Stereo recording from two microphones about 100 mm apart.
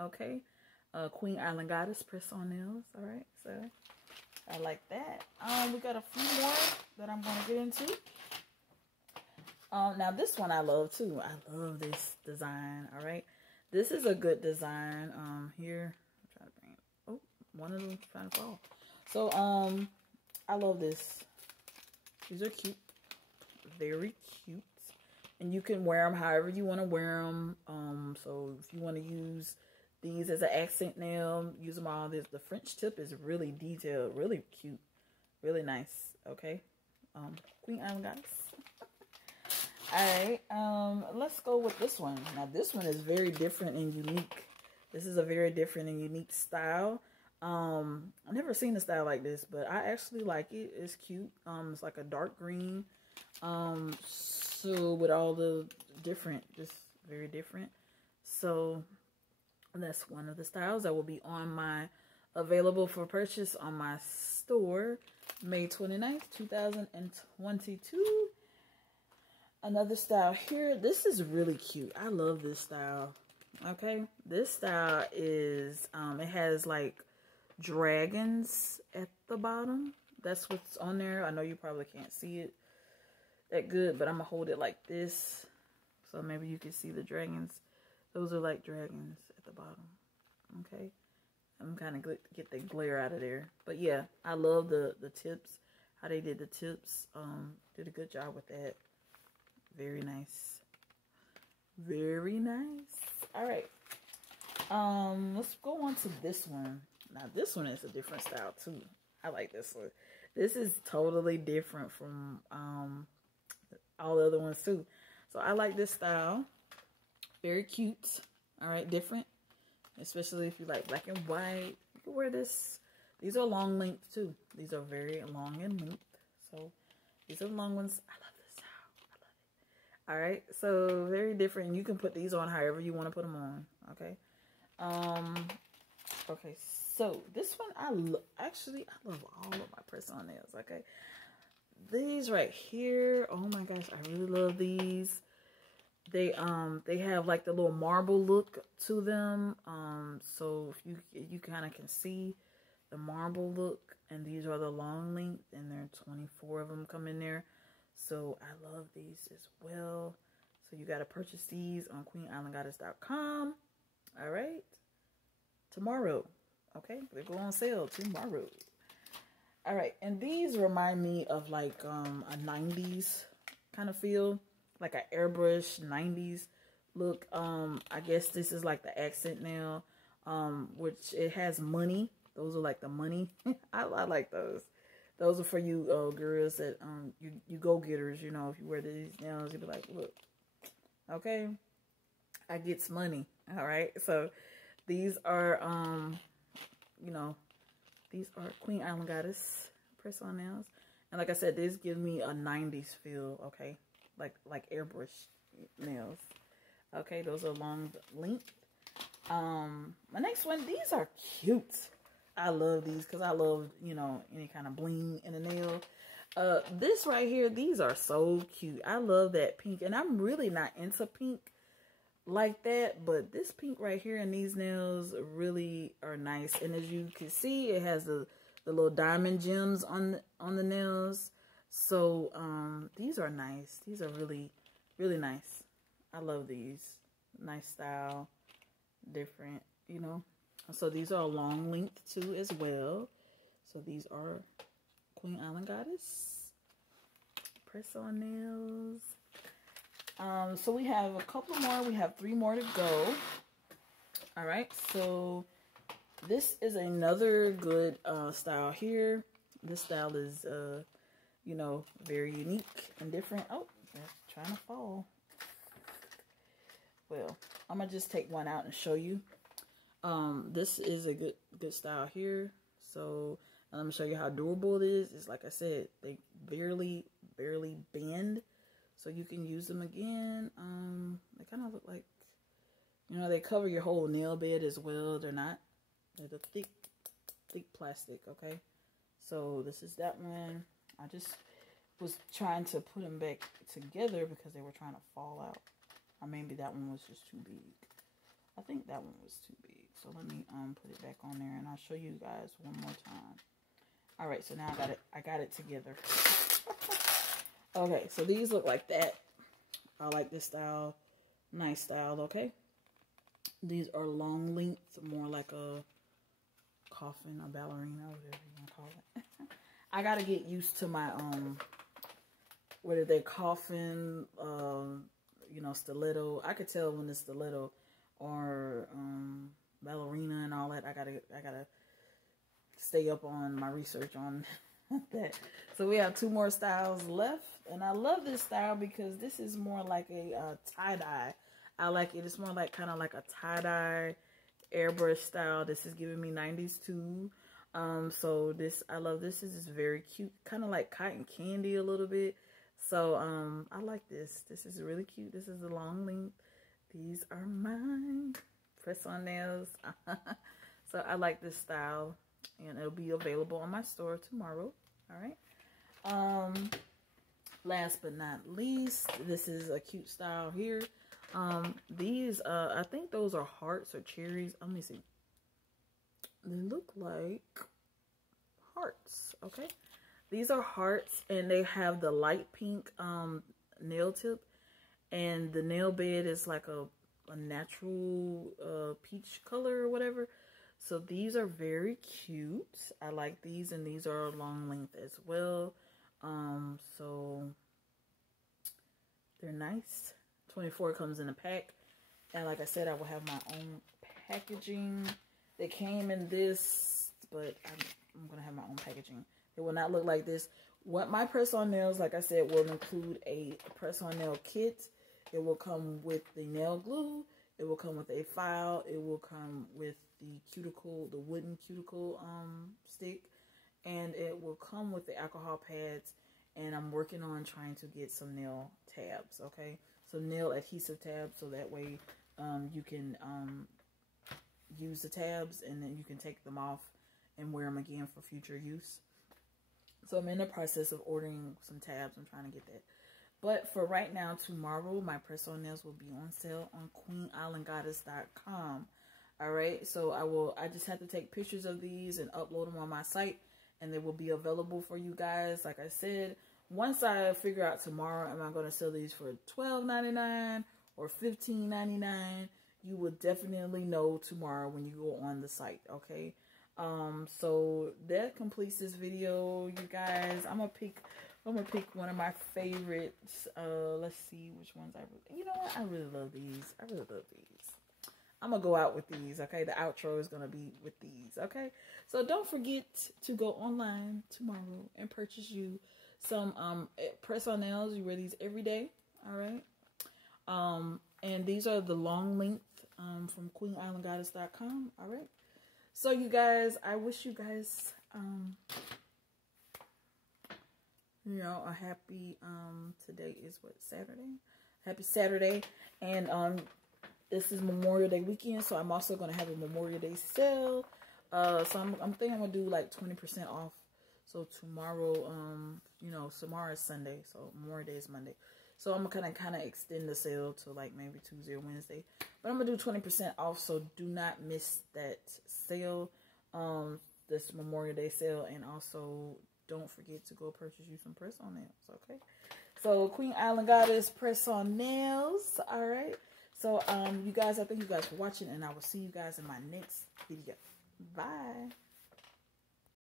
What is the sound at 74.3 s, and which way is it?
Speech, 20° right (ahead or behind).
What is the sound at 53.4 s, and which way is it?
A woman's voice, 40° right (ahead or behind).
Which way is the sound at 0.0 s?
15° right (ahead or behind).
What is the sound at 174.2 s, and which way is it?
Speech, 20° right (ahead or behind).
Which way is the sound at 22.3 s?
35° right (ahead or behind).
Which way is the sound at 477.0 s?
35° right (ahead or behind).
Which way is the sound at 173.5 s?
30° right (ahead or behind).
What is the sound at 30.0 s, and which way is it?
Speech, 20° right (ahead or behind).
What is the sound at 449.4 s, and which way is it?
Speech, 35° right (ahead or behind).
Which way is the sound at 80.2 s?
10° right (ahead or behind).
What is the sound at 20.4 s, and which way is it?
Speech, 20° right (ahead or behind).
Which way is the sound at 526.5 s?
20° right (ahead or behind).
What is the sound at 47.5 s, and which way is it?
Speech, 30° right (ahead or behind).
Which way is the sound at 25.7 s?
25° right (ahead or behind).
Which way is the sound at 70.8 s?
40° right (ahead or behind).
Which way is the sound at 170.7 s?
40° right (ahead or behind).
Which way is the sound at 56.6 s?
20° right (ahead or behind).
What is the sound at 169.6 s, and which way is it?
Speech, 15° right (ahead or behind).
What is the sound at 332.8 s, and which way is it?
Speech, 30° right (ahead or behind).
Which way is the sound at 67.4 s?
20° right (ahead or behind).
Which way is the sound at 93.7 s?
10° right (ahead or behind).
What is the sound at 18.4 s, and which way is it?
Speech, 50° right (ahead or behind).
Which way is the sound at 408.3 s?
25° right (ahead or behind).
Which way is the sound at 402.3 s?
30° right (ahead or behind).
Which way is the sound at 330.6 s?
25° right (ahead or behind).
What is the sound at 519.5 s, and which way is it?
Speech, 30° right (ahead or behind).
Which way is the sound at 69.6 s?
30° right (ahead or behind).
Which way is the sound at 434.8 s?
25° right (ahead or behind).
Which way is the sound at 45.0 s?
20° right (ahead or behind).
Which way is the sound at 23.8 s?
30° right (ahead or behind).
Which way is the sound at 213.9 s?
20° right (ahead or behind).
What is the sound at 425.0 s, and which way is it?
Speech, 30° right (ahead or behind).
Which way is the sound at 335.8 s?
20° right (ahead or behind).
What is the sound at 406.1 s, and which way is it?
Speech, 35° right (ahead or behind).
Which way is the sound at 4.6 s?
15° right (ahead or behind).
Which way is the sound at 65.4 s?
35° right (ahead or behind).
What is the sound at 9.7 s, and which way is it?
Speech, 15° right (ahead or behind).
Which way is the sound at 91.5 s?
20° right (ahead or behind).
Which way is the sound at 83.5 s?
20° right (ahead or behind).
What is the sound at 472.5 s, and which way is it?
Speech, 15° right (ahead or behind).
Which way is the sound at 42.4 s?
30° right (ahead or behind).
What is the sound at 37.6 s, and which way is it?
Speech, 25° right (ahead or behind).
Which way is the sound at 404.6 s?
20° right (ahead or behind).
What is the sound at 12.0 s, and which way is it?
Speech, 20° right (ahead or behind).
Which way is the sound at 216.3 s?
55° right (ahead or behind).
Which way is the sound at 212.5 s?
30° right (ahead or behind).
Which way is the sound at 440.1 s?
30° right (ahead or behind).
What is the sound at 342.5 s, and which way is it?
Speech, 20° right (ahead or behind).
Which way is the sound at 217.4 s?
30° right (ahead or behind).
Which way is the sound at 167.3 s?
35° right (ahead or behind).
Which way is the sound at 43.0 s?
45° right (ahead or behind).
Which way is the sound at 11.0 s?
55° right (ahead or behind).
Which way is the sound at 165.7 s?
25° right (ahead or behind).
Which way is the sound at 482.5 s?
65° right (ahead or behind).